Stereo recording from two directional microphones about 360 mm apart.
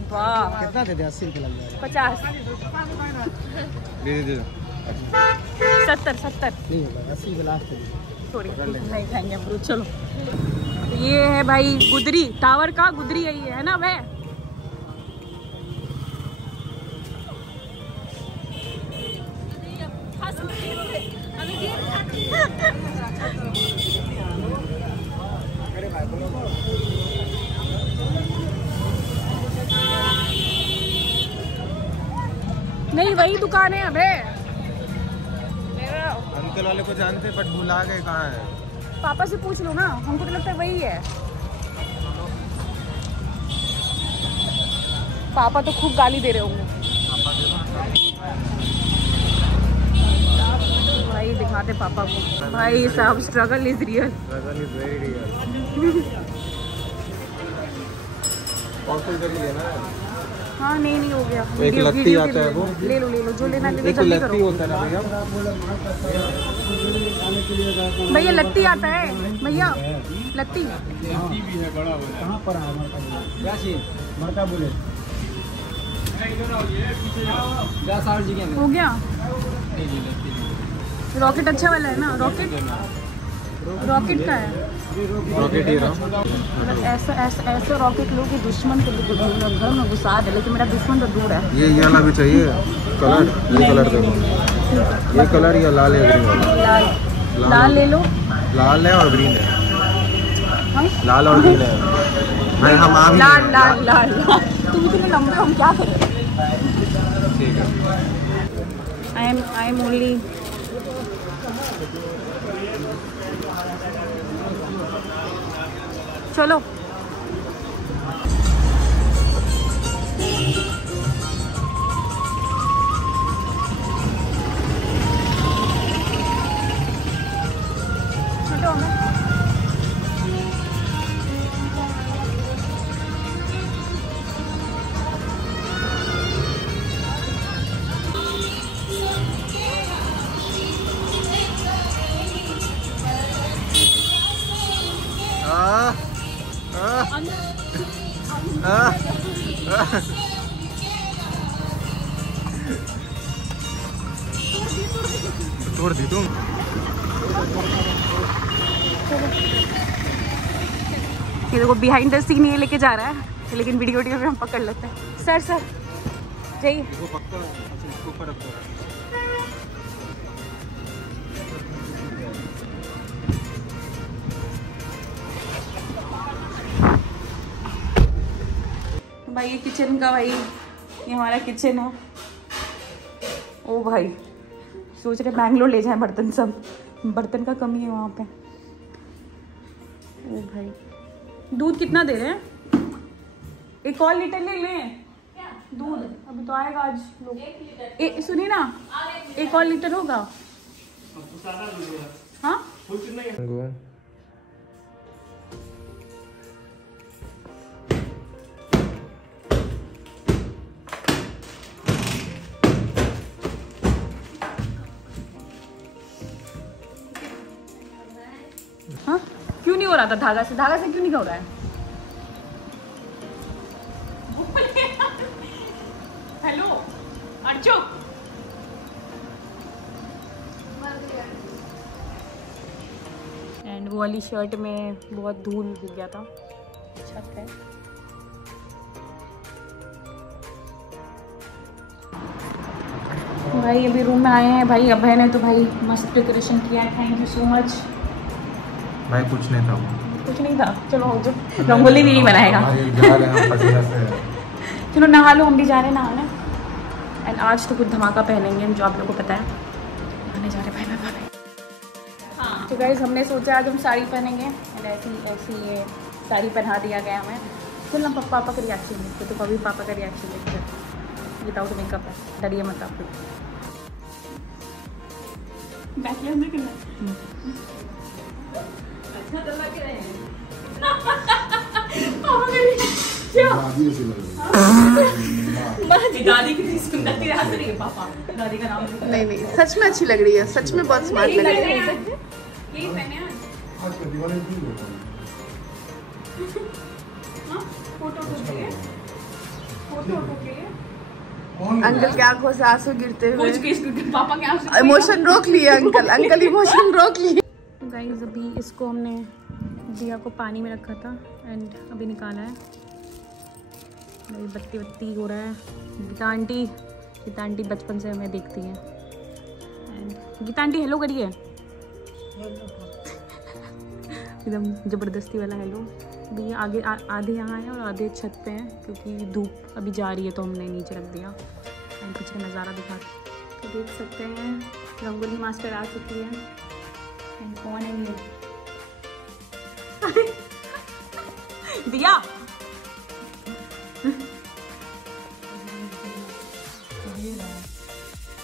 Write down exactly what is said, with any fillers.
कितना दे दे? अस्सी रुपये लग जाएगा। पचास दे दे। सत्तर सत्तर नहीं होगा, अस्सी रुपये लास्ट थोड़ी नहीं खाएंगे हम। चलो ये है भाई गुदरी, टावर का गुदरी यही है ना भाई। नहीं वही दुकान है अबे। अंकल वाले को जानते बट भुला गए कहाँ है। पापा से पूछ लो ना, हमको तो लगता है वही है। पापा तो खूब गाली दे रहे होंगे। भाई दिखाते पापा को। भाई साहब struggle is real. Struggle is very real. और कोई जगह लेना है? हाँ नहीं नहीं हो गया। एक लत्ती आता है वो ले लो ले लो जो लेना ले लो जल्दी करो। होता है ना भैया, भैया लत्ती आता है भैया, लत्ती लत्ती भी है बड़ा वाला। कहाँ पर है हमारे क्या चीज? मरका बोले हो गया। रॉकेट अच्छा वाला है ना? रॉकेट रॉकेट का है। रॉकेट ही मतलब ऐसा ऐसा ऐसा रॉकेट लो कि दुश्मन को घर में घुसा दे, लेकिन मेरा दुश्मन तो दूर है। ये ये वाला भी चाहिए कलर? ये कलर देखो, ये कलर या लाल या ग्रीन वाला? लाल लाल ले लो। लाल है और ग्रीन है। लाल और ग्रीन है भाई। हम आप लाल लाल लाल तुम इतने लंबे हम क्या करें? ठीक है। I am I am only चलो तोड़ दी तुम। ये देखो बिहाइंड द सीन ये लेके जा रहा है, लेकिन वीडियो वीडियो में हम पकड़ लेते हैं। सर सर जाइए। भाई ये किचन का, भाई ये हमारा किचन है। ओ भाई सोच रहे बैंगलोर ले जाएं बर्तन, सब बर्तन का कमी है वहाँ पे। ओ भाई दूध कितना दे रहे हैं? एक और लीटर ले लें क्या? दूध अभी तो आएगा आज लोग। एक सुनिए ना, एक और लीटर होगा। हाँ हाँ क्यों नहीं हो रहा था धागा से? धागा से क्यों नहीं हो रहा है? हेलो अर्चो, एंड वो वाली शर्ट में बहुत धूल हो गया था, छत है। भाई अभी रूम में आए हैं भाई, अभय ने तो भाई मस्त डेकोरेशन किया है, थैंक यू सो मच भाई। कुछ नहीं था, कुछ नहीं था। चलो जो रंगोली भी नहीं बनाएगा। चलो नहा लो, हम भी जा रहे हैं नहाने। एंड आज तो कुछ धमाका पहनेंगे जो आप लोगों को पता है, नहाने जा रहे भाई भाई भाई। हाँ तो गाइस हमने सोचा आज हम साड़ी पहनेंगे, एंड ऐसी ऐसी ये साड़ी पहना दिया गया हमें। चल ना पापा का रिएक्शन देखते, तो कभी पापा का रिएक्शन देखते विदाउट मेकअप है, डरिए मत आप लोग। अच्छा तो लग रहे हैं दादी कितनी सुंदर थी, हंस रही है पापा। दादी का नाम नहीं नहीं सच में अच्छी लग रही है, सच में बहुत स्मार्ट लग रही है। यही पहने आज का दीवाने भी हां फोटो के लिए फोटो के लिए अंकल के आंखों से आंसू गिरते हुए, पापा के आंसू इमोशन रोक लिए अंकल अंकल इमोशन रोक लिए। गाइस अभी इसको हमने दिया को पानी में रखा था एंड अभी निकाला है। अभी बत्ती बत्ती हो रहा है। गीता आंटी गीता आंटी बचपन से हमें देखती है। एंड गीता आंटी हेलो करिए, एकदम ज़बरदस्ती वाला हेलो। अभी आगे आ, आधे यहाँ हैं और आधे छत पे हैं, क्योंकि धूप अभी जा रही है तो हमने नीचे रख दिया। एंड पीछे नज़ारा दिखा तो देख सकते हैं रंगोली मास्टर आ चुकी है। एंड कौन है ये? दिया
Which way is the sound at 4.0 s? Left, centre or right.
Right.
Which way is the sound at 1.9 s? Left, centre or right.
Centre.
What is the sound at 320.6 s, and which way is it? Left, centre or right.
A woman's voice, centre.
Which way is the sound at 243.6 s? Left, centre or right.
Centre.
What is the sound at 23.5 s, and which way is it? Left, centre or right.
Vehicle, centre.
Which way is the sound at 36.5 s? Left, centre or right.
Centre.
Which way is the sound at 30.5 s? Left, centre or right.
Centre.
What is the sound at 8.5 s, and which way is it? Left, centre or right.
Speech, right.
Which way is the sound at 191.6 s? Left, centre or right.
Centre.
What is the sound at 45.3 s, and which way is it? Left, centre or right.
Speech, centre.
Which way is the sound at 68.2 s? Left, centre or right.
Centre.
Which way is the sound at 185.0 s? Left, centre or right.
Centre.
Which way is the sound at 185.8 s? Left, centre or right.
Centre.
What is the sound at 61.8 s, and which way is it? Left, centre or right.
A woman's voice, centre.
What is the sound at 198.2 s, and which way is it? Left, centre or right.
A woman's voice, centre.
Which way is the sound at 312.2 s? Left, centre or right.
Centre.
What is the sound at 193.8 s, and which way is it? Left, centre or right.
A woman's voice, centre.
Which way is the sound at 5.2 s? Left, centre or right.
Centre.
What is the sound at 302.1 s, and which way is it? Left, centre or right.
A woman's voice, centre.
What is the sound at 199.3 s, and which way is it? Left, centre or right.
A woman's voice, centre.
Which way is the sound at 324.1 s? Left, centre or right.
Centre.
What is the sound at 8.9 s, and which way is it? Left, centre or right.
Speech, centre.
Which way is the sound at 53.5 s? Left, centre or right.
Centre.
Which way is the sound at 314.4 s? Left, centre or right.
Centre.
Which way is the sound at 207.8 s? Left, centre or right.
Centre.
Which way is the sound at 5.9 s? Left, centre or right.
Centre.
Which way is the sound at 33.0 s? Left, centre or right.
Centre.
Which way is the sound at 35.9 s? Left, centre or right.
Centre.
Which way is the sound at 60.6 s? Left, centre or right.
Centre.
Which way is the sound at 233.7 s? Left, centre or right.
Centre.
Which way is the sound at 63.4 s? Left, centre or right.
Centre.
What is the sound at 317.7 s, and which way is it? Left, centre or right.
A woman's voice, centre.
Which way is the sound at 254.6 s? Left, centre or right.
Centre.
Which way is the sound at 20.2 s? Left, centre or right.
Centre.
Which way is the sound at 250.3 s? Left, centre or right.
Centre.